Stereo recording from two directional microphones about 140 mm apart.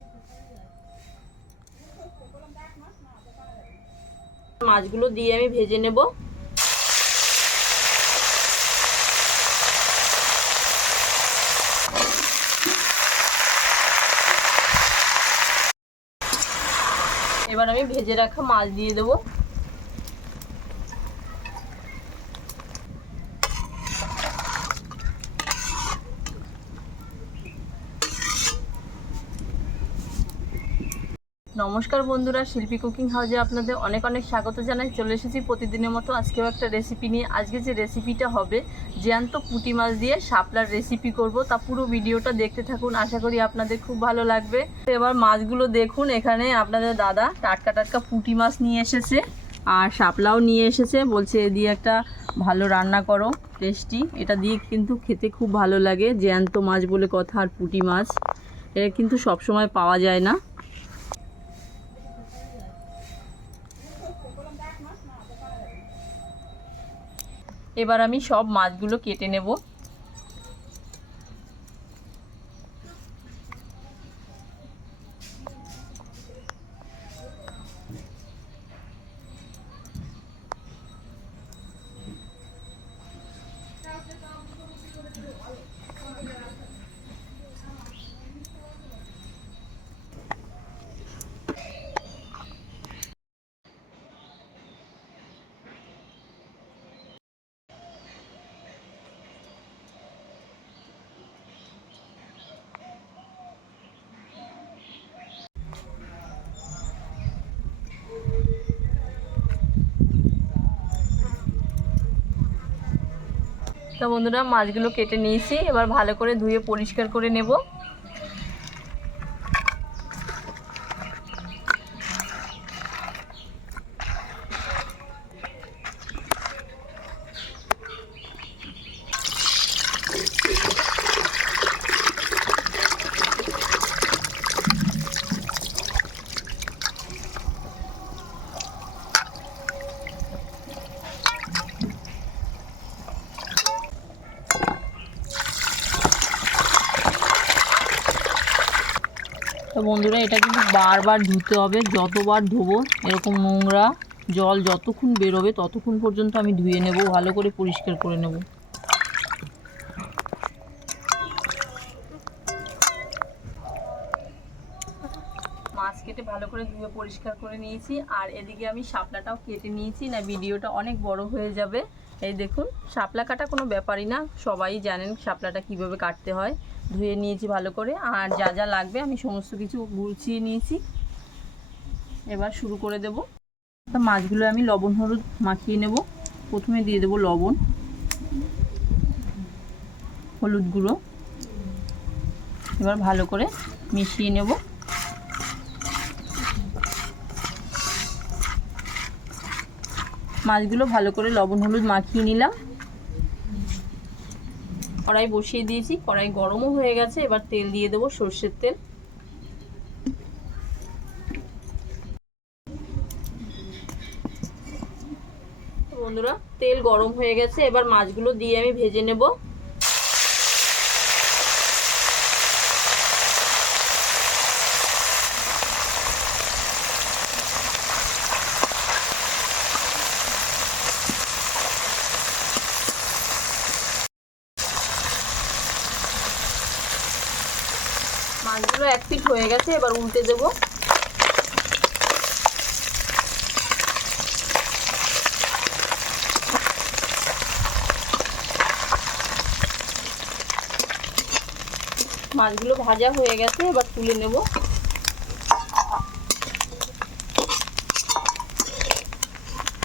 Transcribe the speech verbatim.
মাছগুলো দিয়ে আমি ভেজে নেব। এবার আমি ভেজে রাখা মাছ দিয়ে দেবো। নমস্কার বন্ধুরা, শিল্পী কুকিং হাউসে আপনাদের অনেক অনেক স্বাগত জানাই। চলে এসেছি প্রতিদিনের মতো আজকেও একটা রেসিপি নিয়ে। আজকে যে রেসিপিটা হবে জ্যান্ত পুঁটি মাছ দিয়ে শাপলার রেসিপি করব, তা পুরো ভিডিওটা দেখতে থাকুন, আশা করি আপনাদের খুব ভালো লাগবে। এবার মাছগুলো দেখুন, এখানে আপনাদের দাদা টাটকা টাটকা পুঁটি মাছ নিয়ে এসেছে আর শাপলাও নিয়ে এসেছে। বলছে এ দিয়ে একটা ভালো রান্না করো, টেস্টি, এটা দিয়ে কিন্তু খেতে খুব ভালো লাগে। জ্যান্ত মাছ বলে কথা, আর পুঁটি মাছ এটা কিন্তু সবসময় পাওয়া যায় না। এবার আমি সব মাছগুলো কেটে নেব। তো বন্ধুরা, মাছগুলো কেটে নিয়েছি, এবার ভালো করে ধুয়ে পরিষ্কার করে নেব। তো বন্ধুরা, এটা কিন্তু বারবার ধুতে হবে, যতবার ধোবো এরকম নোংরা জল যতক্ষণ বেরোবে ততক্ষণ পর্যন্ত আমি ধুয়ে নেব, ভালো করে পরিষ্কার করে নেব। মাছ কেটে ভালো করে ধুয়ে পরিষ্কার করে নিয়েছি, আর এদিকে আমি শাপলাটাও কেটে নিয়েছি, না ভিডিওটা অনেক বড় হয়ে যাবে। এই দেখুন, শাপলা কাটা কোনো ব্যাপারই না, সবাই জানেন শাপলাটা কিভাবে কাটতে হয়। ধুয়ে নিয়েছি ভালো করে, আর যা যা লাগবে আমি সমস্ত কিছু গুছিয়ে নিয়েছি। এবার শুরু করে দেব। তো মাছগুলো আমি লবণ হলুদ মাখিয়ে নেব। প্রথমে দিয়ে দেব লবণ, হলুদ গুঁড়ো, এবার ভালো করে মিশিয়ে নেব। মাছগুলো ভালো করে লবণ হলুদ মাখিয়ে নিলাম। কড়াই বসিয়ে দিয়েছি, কড়াই গরমও হয়ে গেছে। এবার তেল দিয়ে দেবো, সর্ষের তেল। বন্ধুরা, তেল গরম হয়ে গেছে, এবার মাছগুলো দিয়ে আমি ভেজে নেব। মাছগুলো এক পিঠ হয়ে গেছে, এবার উল্টে দেব। মাছগুলো ভাজা হয়ে গেছে, এবার তুলে নেব।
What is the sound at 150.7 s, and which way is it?
Speech, 30° left (ahead or behind).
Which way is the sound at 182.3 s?
5° right (ahead or behind).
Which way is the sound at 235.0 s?
5° left (ahead or behind).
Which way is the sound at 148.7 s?
Centre (ahead or behind).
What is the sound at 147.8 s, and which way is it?
Water, 5° left (ahead or behind).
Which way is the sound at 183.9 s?
15° left (ahead or behind).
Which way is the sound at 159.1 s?
35° left (ahead or behind).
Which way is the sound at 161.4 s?
50° left (ahead or behind).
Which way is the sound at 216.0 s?
60° left (ahead or behind).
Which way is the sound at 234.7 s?
10° left (ahead or behind).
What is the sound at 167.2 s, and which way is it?
A woman's voice, 5° left (ahead or behind).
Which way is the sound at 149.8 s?
30° left (ahead or behind).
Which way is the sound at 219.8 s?
5° left (ahead or behind).